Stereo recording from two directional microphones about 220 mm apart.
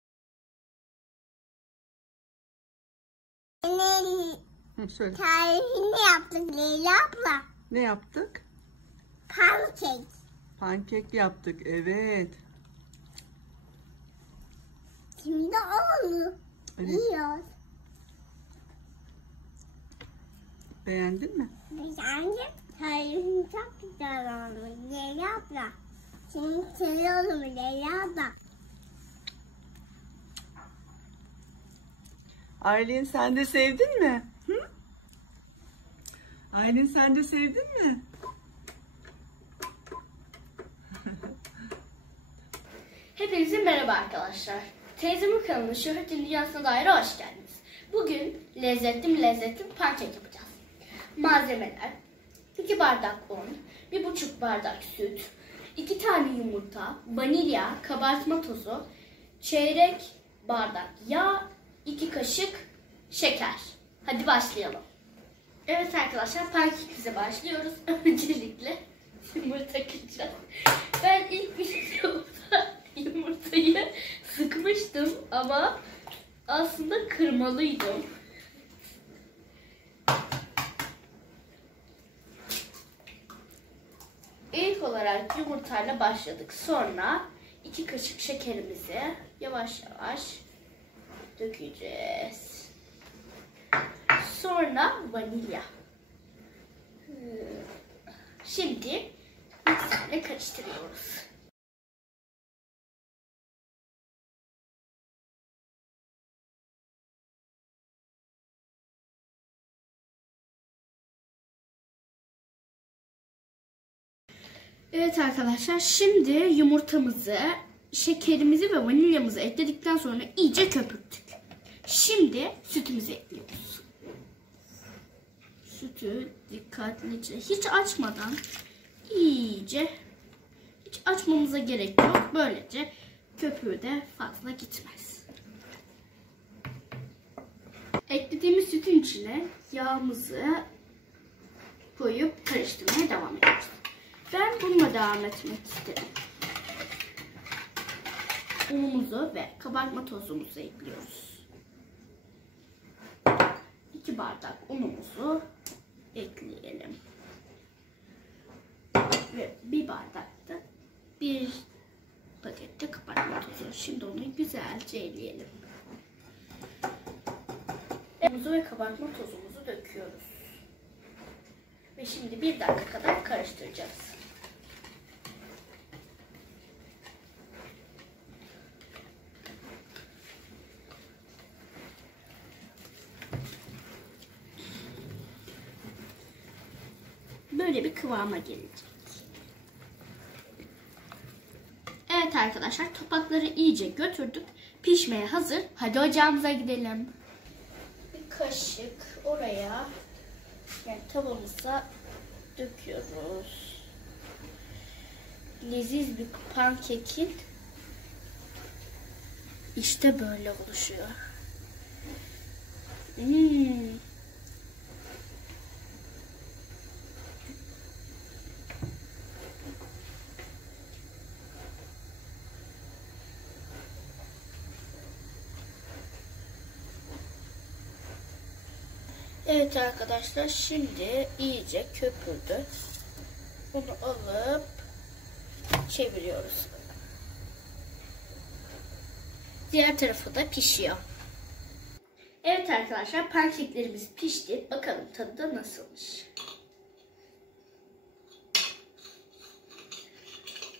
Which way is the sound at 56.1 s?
Centre (ahead or behind).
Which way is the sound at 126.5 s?
5° left (ahead or behind).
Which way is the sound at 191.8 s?
5° right (ahead or behind).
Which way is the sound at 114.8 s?
5° right (ahead or behind).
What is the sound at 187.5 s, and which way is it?
A woman's voice, centre (ahead or behind).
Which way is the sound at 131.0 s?
Centre (ahead or behind).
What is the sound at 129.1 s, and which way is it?
A woman's voice, 5° right (ahead or behind).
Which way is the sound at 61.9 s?
Centre (ahead or behind).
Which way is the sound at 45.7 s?
Centre (ahead or behind).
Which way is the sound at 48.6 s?
Centre (ahead or behind).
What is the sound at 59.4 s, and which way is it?
A woman's voice, centre (ahead or behind).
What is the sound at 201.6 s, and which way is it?
A woman's voice, 5° right (ahead or behind).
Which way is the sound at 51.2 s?
5° right (ahead or behind).